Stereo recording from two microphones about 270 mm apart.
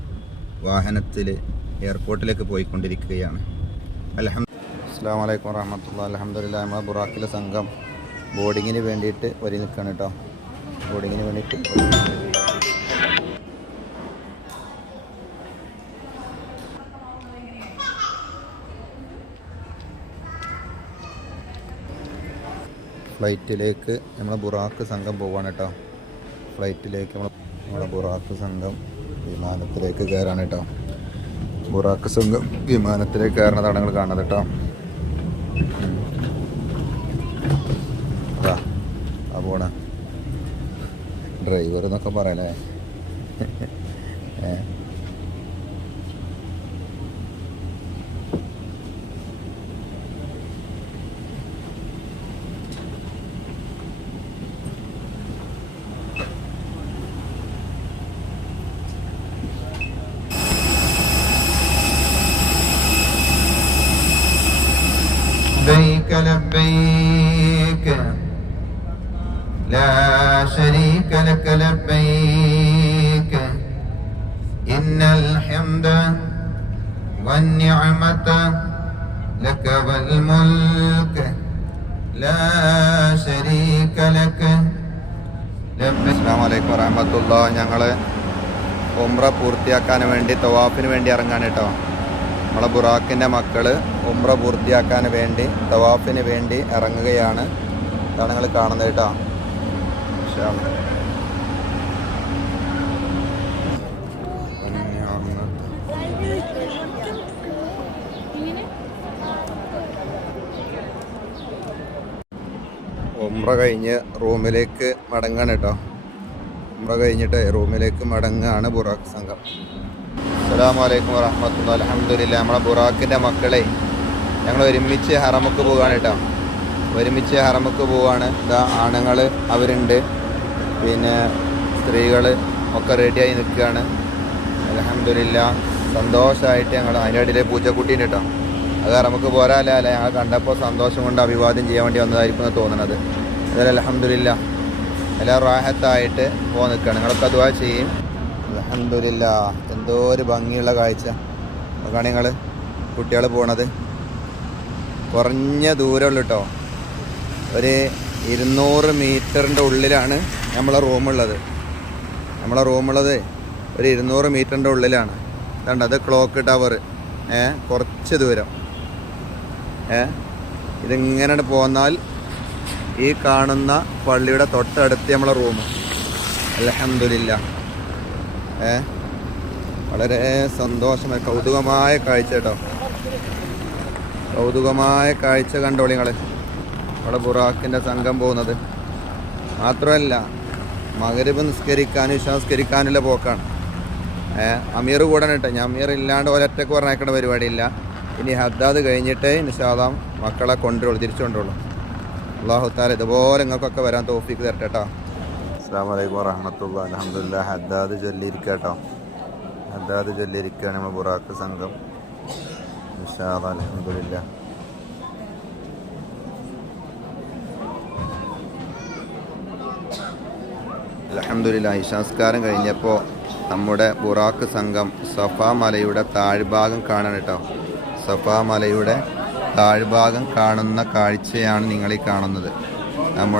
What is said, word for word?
വാഹനത്തിൽ എയർപോർട്ടിലേക്ക് പോയിക്കൊണ്ടിരിക്കുകയാണ്. അൽഹംദുലില്ലാഹ്. അസ്സലാമു അലൈക്കും വറഹ്മത്തുള്ളാഹി. അൽഹംദുലില്ലാഹ്. നമ്മളെ ബുറാക്കിലെ സംഘം ബോർഡിങ്ങിന് വേണ്ടിയിട്ട് ഒരുങ്ങി നിൽക്കുകയാണ് കേട്ടോ. ബോർഡിങ്ങിന് വേണ്ടിയിട്ട് ഫ്ലൈറ്റിലേക്ക് നമ്മളെ ബുറാക്ക് സംഘം പോവാണ് കേട്ടോ. ഫ്ലൈറ്റിലേക്ക് നമ്മൾ നമ്മളെ ബുറാക്ക് സംഘം വിമാനത്തിലേക്ക് കയറാണ് കേട്ടോ. ബുറാക്ക് സംഘം വിമാനത്തിലേക്ക് കയറുന്നതാണ് നിങ്ങൾ കാണുന്നത് കേട്ടോ. അതാ ആ പോണ ഡ്രൈവർ എന്നൊക്കെ പറയണേ. لبيك لبيك لا شريك لك لبيك إن الحمد والنعمة لك والملك لا شريك لك. അസ്സലാമു അലൈക്കും വറഹ്മത്തുള്ളാഹി. ഞങ്ങൾ ഉംറ പൂർത്തിയാക്കാൻ വേണ്ടി തവാഫിന് വേണ്ടി ഇറങ്ങാൻ കേട്ടോ. നമ്മളെ ബുറാക്കിൻ്റെ മക്കൾ ഉംറ പൂർത്തിയാക്കാൻ വേണ്ടി തവാഫിന് വേണ്ടി ഇറങ്ങുകയാണ്. ഇതാണ് നിങ്ങൾ കാണുന്നത് കേട്ടോ. ഉംറ കഴിഞ്ഞ് റൂമിലേക്ക് മടങ്ങാണ് കേട്ടോ. ഉംറ കഴിഞ്ഞിട്ട് റൂമിലേക്ക് മടങ്ങാണ് ബുറാക്ക് സംഘം. അസ്സലാമു അലൈക്കും വറഹ്മത്തുള്ളാഹി. അൽഹംദുലില്ലാഹ്. നമ്മളെ ബുറാക്കിൻ്റെ മക്കളെ ഞങ്ങൾ ഒരുമിച്ച് ഹറമക്ക് പോവുകയാണ് കേട്ടോ. ഒരുമിച്ച് ഹറമക്ക് പോവുകയാണ്. ഇതാ ആണുങ്ങൾ അവരുണ്ട്, പിന്നെ സ്ത്രീകൾ ഒക്കെ റെഡിയായി നിൽക്കുകയാണ്. അൽഹംദുലില്ലാഹ്. സന്തോഷമായിട്ട് ഞങ്ങൾ അതിൻ്റെ ഇടയിൽ പൂച്ചക്കുട്ടീൻ്റെ കേട്ടോ. അത് ഹറമക്ക് പോരാല്ല അല്ല ഞങ്ങൾ കണ്ടപ്പോൾ സന്തോഷം കൊണ്ട് അഭിവാദ്യം ചെയ്യാൻ വേണ്ടി വന്നതായിരിക്കും എന്ന് തോന്നുന്നത്. അതായത് അൽഹംദുലില്ലാഹ് എല്ലാം റാഹത്തായിട്ട് പോകാൻ നിൽക്കുകയാണ്. നിങ്ങളൊക്കെ ദുആ ചെയ്യും. അൽഹംദുലില്ലാഹ്. എന്തോ ഒരു ഭംഗിയുള്ള കാഴ്ച അതാണ് നിങ്ങൾ കുട്ടികൾ പോണത്. കുറഞ്ഞ ദൂരമുള്ളൂ കേട്ടോ. ഒരു ഇരുന്നൂറ് മീറ്ററിൻ്റെ ഉള്ളിലാണ് നമ്മളെ റൂമുള്ളത്. നമ്മളെ റൂമുള്ളത് ഒരു ഇരുന്നൂറ് മീറ്ററിൻ്റെ ഉള്ളിലാണ്. കണ്ടോ അത് ക്ലോക്ക് ടവർ. ഏ കുറച്ച് ദൂരം. ഏ ഇതിങ്ങനെ പോന്നാൽ ഈ കാണുന്ന പള്ളിയുടെ തൊട്ടടുത്ത് നമ്മളെ റൂം. അൽഹംദുലില്ലാഹ്. ഏ വളരെ സന്തോഷമായ കൗതുകമായ കാഴ്ച കേട്ടോ. കൗതുകമായ കാഴ്ച കണ്ടോളി നിങ്ങൾ. അവിടെ ബുറാക്കിൻ്റെ സംഘം പോകുന്നത് മാത്രമല്ല, മഗ്‌രിബ് നിസ്കരിക്കാനും ഇശാ നിസ്കരിക്കാനുള്ള പോക്കാണ്. ഏഹ് അമീർ കൂടാൻ കേട്ടോ. ഞാൻ അമീർ ഇല്ലാണ്ട് ഒരൊറ്റക്ക് പറഞ്ഞേക്കേണ്ട പരിപാടിയില്ല. ഇനി ഹദ്ദാദ് കഴിഞ്ഞിട്ടേ ഇൻഷാ അല്ലാഹ് മക്കളെ കൊണ്ടുവരുള്ളൂ, തിരിച്ചു കൊണ്ടുള്ളൂ. അല്ലാഹു തആല ഇതുപോലെ നിങ്ങൾക്കൊക്കെ വരാൻ തൗഫീഖ് തരട്ടെ കേട്ടോ. അസ്സലാമു അലൈക്കും വറഹ്മത്തുള്ളാഹി. അൽഹംദുലില്ലാഹ്. ഹദ്ദാദ് ചൊല്ലിയിരിക്കുക കേട്ടോ. ഹദ്ദാദ് ചൊല്ലിയിരിക്കുകയാണ് നമ്മൾ ബുറാക്ക് സംഘം. ഇൻഷാ അല്ലാഹ്. അൽഹംദുലില്ലാഹ്. അൽഹംദുലില്ലാഹ്. ഇശാസ്കാരം കഴിഞ്ഞപ്പോൾ നമ്മുടെ ബുറാക്ക് സംഘം സഫാ മലയുടെ താഴ്ഭാഗം കാണാൻ കേട്ടോ. സഫാ മലയുടെ താഴ്ഭാഗം കാണുന്ന കാഴ്ചയാണ് നിങ്ങളീ കാണുന്നത്. നമ്മൾ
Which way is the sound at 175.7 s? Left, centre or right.
Centre.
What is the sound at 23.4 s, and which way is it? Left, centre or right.
Speech, centre.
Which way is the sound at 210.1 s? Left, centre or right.
Centre.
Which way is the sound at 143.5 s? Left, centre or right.
Centre.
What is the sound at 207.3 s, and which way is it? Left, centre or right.
Speech, centre.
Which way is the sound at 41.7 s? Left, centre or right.
Right.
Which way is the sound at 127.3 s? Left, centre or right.
Centre.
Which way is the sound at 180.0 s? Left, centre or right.
Centre.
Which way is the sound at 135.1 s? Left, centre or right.
Centre.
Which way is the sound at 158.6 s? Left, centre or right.
Right.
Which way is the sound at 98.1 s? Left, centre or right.
Right.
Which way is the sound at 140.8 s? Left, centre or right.
Centre.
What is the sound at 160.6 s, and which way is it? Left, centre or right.
Speech, right.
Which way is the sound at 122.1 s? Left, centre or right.
Centre.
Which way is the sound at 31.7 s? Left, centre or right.
Centre.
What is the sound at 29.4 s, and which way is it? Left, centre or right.
Speech, right.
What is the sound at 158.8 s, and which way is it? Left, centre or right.
Speech, centre.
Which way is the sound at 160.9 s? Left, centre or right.
Centre.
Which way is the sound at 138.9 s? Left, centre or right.
Centre.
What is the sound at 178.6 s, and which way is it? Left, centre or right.
Speech, centre.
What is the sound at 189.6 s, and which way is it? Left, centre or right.
Speech, centre.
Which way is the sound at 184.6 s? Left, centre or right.
Centre.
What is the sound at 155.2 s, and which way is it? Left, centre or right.
Speech, centre.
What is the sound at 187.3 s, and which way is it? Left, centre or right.
Speech, centre.